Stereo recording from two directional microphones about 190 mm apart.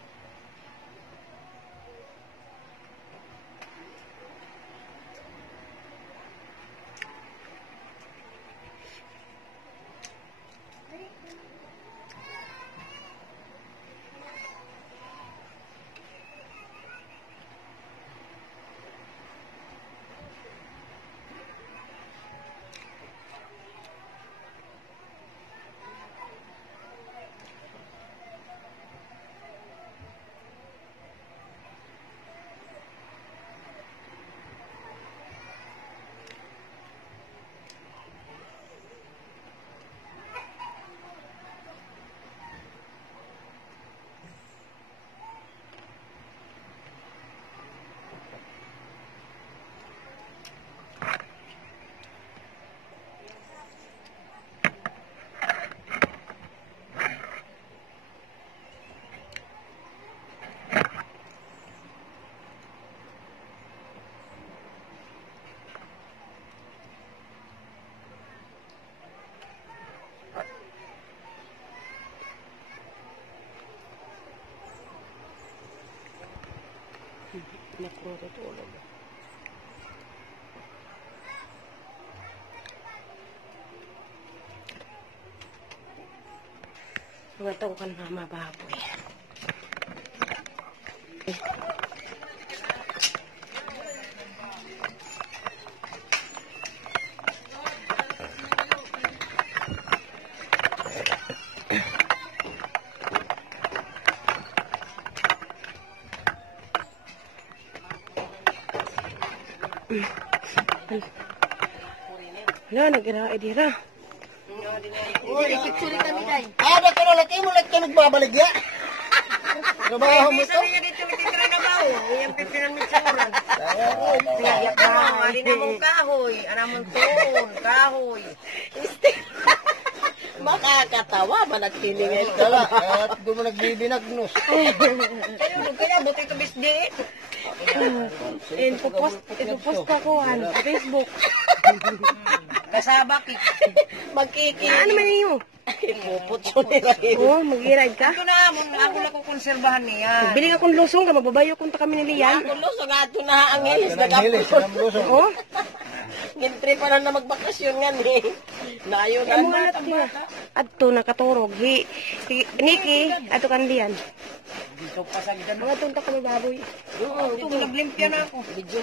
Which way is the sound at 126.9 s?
10° right (ahead or behind).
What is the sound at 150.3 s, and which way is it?
Speech, 45° right (ahead or behind).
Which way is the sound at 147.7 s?
45° right (ahead or behind).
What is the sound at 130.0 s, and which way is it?
Speech, 25° right (ahead or behind).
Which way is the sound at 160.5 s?
45° right (ahead or behind).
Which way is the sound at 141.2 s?
25° right (ahead or behind).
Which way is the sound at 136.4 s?
60° left (ahead or behind).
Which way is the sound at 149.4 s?
50° left (ahead or behind).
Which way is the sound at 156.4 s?
25° right (ahead or behind).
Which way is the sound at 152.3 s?
25° right (ahead or behind).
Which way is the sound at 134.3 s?
25° right (ahead or behind).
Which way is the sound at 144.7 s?
50° right (ahead or behind).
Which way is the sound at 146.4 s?
30° right (ahead or behind).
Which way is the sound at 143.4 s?
30° right (ahead or behind).